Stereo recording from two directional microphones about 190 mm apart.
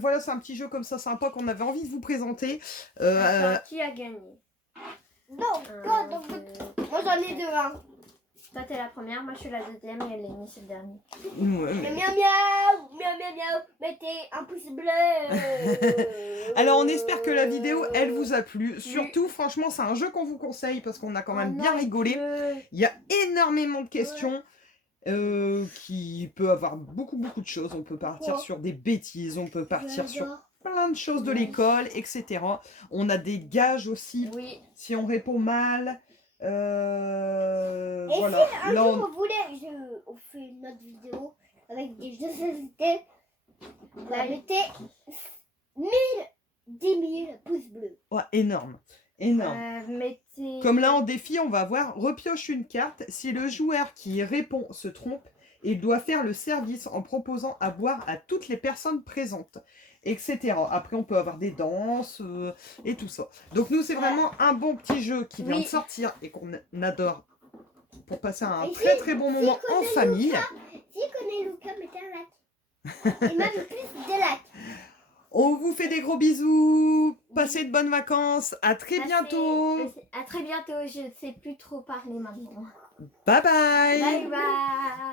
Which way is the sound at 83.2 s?
55° left (ahead or behind).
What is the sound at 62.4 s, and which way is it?
Speech, 50° left (ahead or behind).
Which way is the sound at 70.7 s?
10° right (ahead or behind).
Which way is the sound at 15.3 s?
55° left (ahead or behind).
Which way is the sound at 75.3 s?
50° left (ahead or behind).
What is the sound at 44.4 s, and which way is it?
A child's voice, 10° right (ahead or behind).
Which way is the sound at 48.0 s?
50° left (ahead or behind).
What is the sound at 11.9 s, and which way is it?
Child singing, 10° right (ahead or behind).